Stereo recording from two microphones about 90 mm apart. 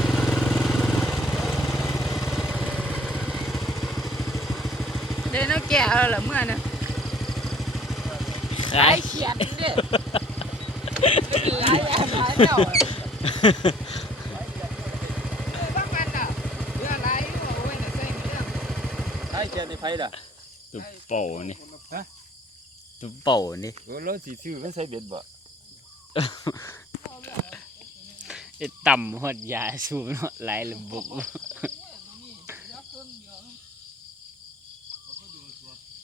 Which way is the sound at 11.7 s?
80° right.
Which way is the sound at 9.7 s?
90° left.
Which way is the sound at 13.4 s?
60° left (ahead or behind).